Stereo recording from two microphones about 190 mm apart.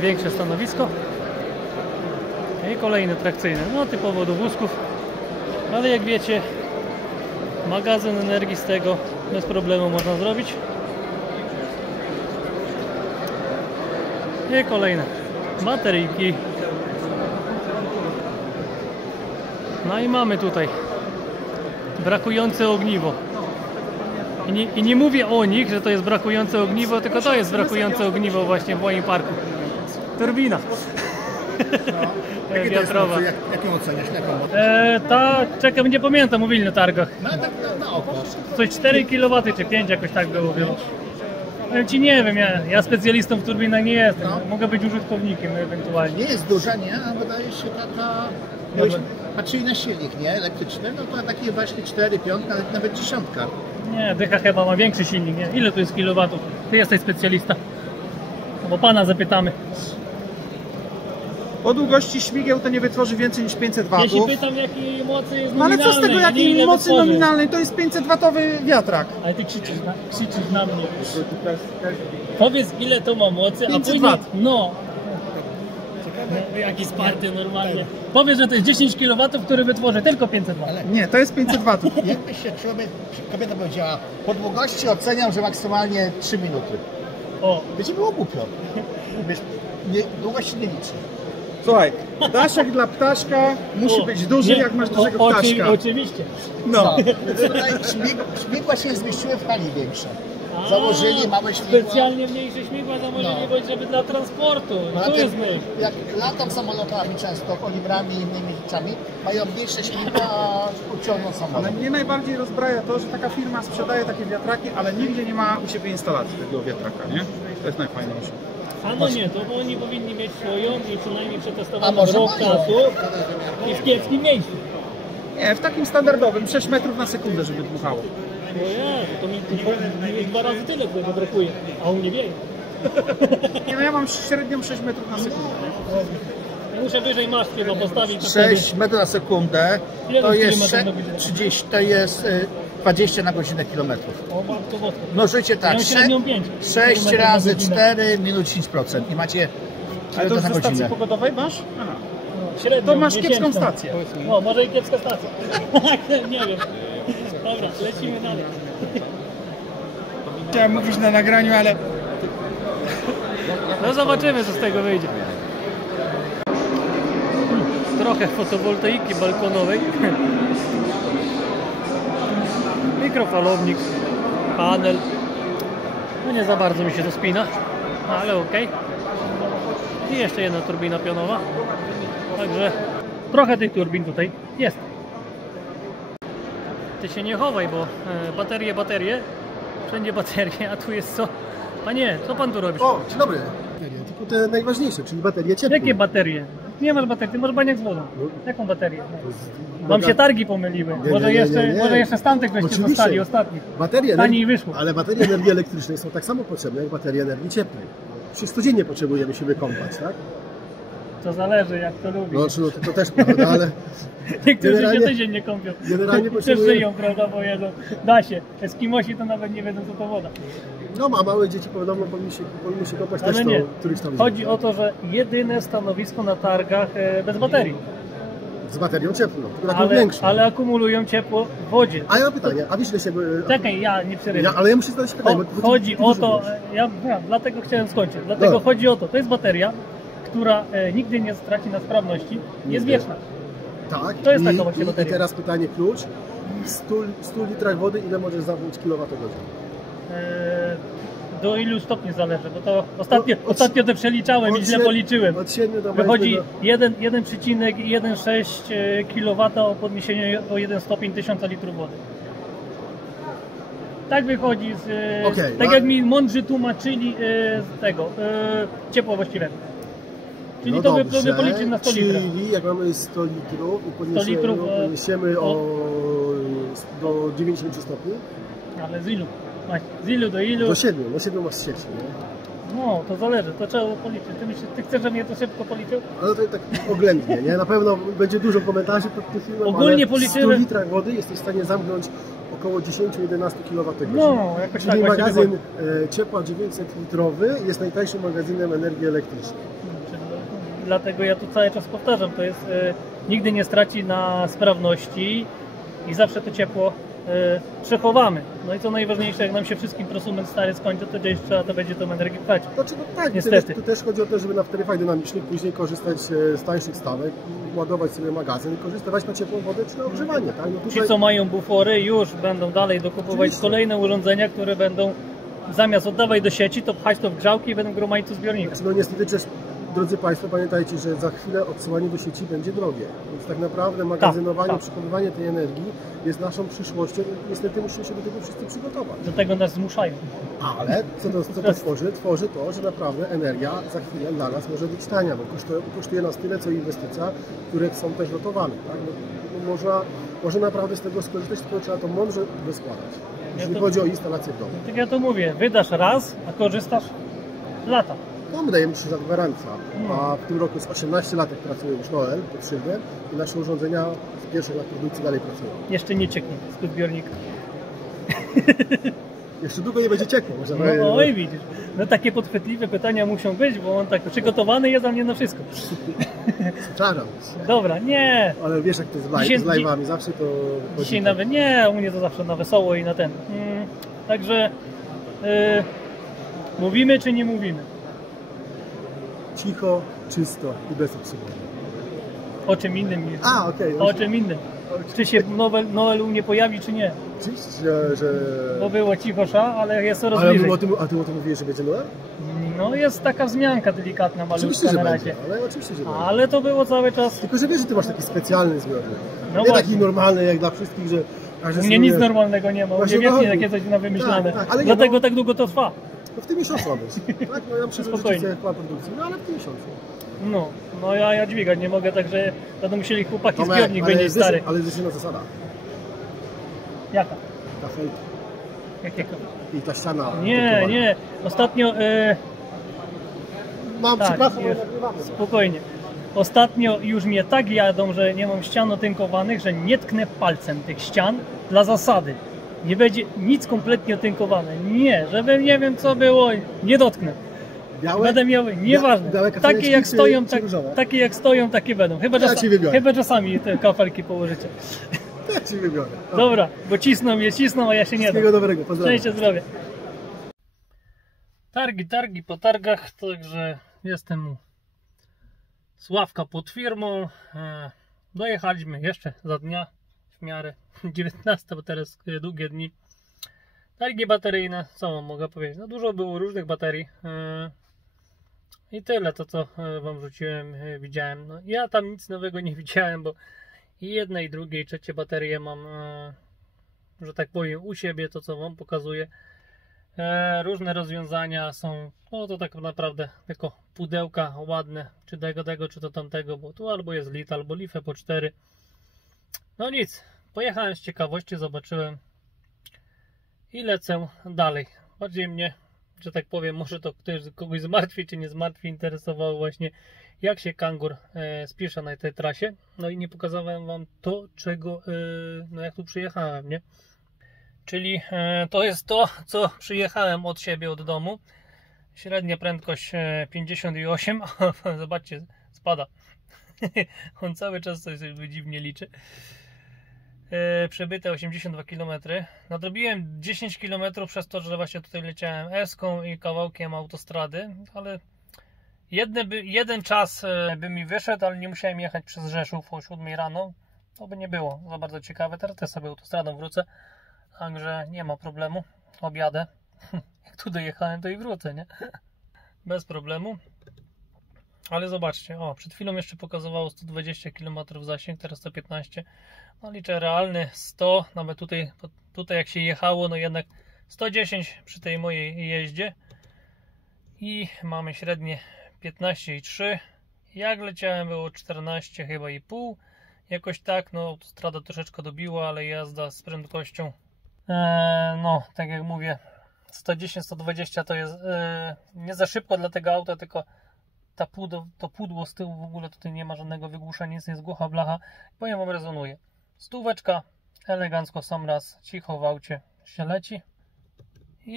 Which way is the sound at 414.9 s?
10° left (ahead or behind).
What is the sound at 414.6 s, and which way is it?
A man's voice, 15° right (ahead or behind).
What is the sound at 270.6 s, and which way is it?
Speech, centre (ahead or behind).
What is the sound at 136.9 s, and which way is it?
Speech, 30° right (ahead or behind).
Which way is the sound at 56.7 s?
20° right (ahead or behind).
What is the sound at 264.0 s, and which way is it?
A man's voice, 5° left (ahead or behind).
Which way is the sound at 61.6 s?
5° left (ahead or behind).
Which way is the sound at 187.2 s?
5° right (ahead or behind).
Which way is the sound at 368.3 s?
10° left (ahead or behind).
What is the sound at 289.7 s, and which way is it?
Speech, 10° left (ahead or behind).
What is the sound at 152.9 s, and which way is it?
Speech, 10° right (ahead or behind).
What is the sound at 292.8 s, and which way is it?
Speech, 15° right (ahead or behind).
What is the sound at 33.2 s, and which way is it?
Speech, 55° right (ahead or behind).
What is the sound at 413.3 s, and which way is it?
A man's voice, 10° right (ahead or behind).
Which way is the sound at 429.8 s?
15° right (ahead or behind).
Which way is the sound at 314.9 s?
10° right (ahead or behind).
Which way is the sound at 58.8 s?
10° right (ahead or behind).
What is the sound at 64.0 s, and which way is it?
Speech, 30° right (ahead or behind).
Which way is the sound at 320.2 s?
15° right (ahead or behind).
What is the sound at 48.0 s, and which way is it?
Vehicle, 30° right (ahead or behind).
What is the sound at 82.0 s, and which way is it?
Speech, 35° right (ahead or behind).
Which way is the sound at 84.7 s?
15° left (ahead or behind).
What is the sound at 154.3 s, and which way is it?
Speech, 25° right (ahead or behind).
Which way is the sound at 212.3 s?
25° right (ahead or behind).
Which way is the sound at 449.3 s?
15° right (ahead or behind).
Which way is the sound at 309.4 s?
10° left (ahead or behind).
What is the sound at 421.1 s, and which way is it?
Speech, 5° left (ahead or behind).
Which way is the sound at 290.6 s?
15° right (ahead or behind).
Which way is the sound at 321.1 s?
10° left (ahead or behind).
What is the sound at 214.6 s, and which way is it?
A man's voice, 15° right (ahead or behind).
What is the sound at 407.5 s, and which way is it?
A man's voice, 20° right (ahead or behind).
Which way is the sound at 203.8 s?
10° right (ahead or behind).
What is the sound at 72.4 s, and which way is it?
A man's voice, 30° right (ahead or behind).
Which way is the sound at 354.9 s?
Centre (ahead or behind).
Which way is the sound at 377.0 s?
20° right (ahead or behind).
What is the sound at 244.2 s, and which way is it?
A man's voice, 10° left (ahead or behind).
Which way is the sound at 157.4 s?
35° right (ahead or behind).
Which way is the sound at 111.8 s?
10° right (ahead or behind).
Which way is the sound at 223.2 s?
10° left (ahead or behind).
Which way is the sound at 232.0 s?
15° right (ahead or behind).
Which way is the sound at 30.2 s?
10° right (ahead or behind).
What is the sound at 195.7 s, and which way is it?
A man's voice, 10° left (ahead or behind).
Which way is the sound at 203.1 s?
5° left (ahead or behind).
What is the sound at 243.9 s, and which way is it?
Speech, 15° right (ahead or behind).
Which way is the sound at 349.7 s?
15° right (ahead or behind).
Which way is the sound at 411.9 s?
Centre (ahead or behind).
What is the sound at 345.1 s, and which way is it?
Speech, 15° right (ahead or behind).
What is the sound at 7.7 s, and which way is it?
Speech, 5° right (ahead or behind).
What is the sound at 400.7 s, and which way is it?
Speech, 15° right (ahead or behind).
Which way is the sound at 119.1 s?
40° right (ahead or behind).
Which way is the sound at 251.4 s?
5° left (ahead or behind).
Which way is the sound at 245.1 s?
10° right (ahead or behind).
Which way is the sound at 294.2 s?
10° left (ahead or behind).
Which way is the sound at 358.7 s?
15° right (ahead or behind).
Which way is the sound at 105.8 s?
25° left (ahead or behind).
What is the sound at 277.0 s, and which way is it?
Speech, 10° right (ahead or behind).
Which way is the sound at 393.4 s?
20° right (ahead or behind).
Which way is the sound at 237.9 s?
10° left (ahead or behind).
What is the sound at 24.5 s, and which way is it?
Speech, 5° right (ahead or behind).